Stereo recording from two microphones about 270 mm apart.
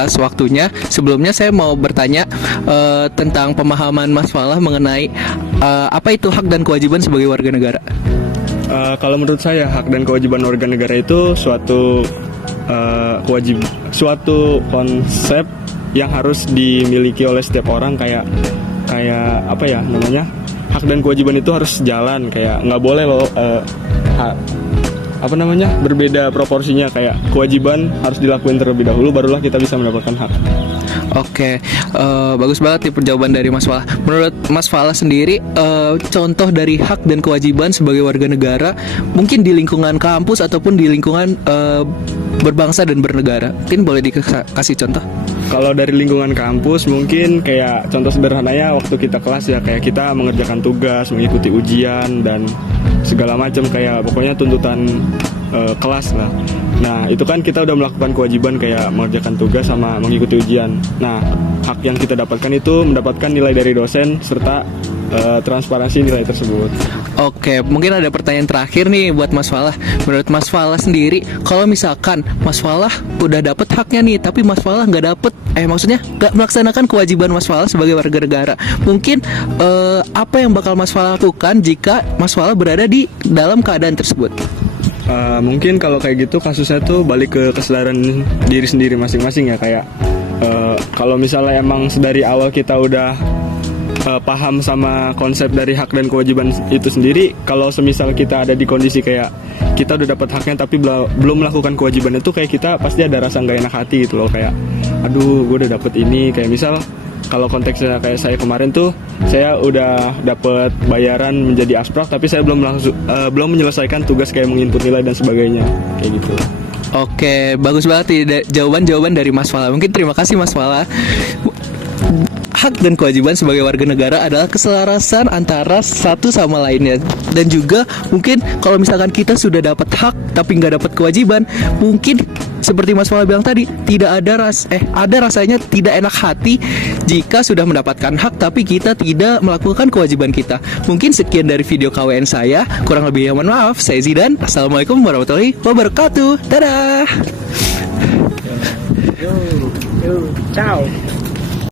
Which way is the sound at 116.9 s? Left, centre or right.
Left.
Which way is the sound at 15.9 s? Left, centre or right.
Left.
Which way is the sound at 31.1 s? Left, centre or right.
Left.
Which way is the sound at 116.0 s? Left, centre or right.
Centre.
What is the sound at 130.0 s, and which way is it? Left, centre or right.
Speech, left.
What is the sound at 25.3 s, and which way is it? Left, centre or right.
Speech, left.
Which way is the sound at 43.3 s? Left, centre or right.
Left.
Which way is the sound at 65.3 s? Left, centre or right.
Left.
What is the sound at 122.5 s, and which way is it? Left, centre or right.
A man's voice, left.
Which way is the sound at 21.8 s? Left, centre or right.
Left.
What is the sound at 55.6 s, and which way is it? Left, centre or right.
Speech, left.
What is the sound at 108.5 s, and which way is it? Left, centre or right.
A man's voice, left.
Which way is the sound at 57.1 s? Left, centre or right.
Left.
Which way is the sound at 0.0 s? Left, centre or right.
Left.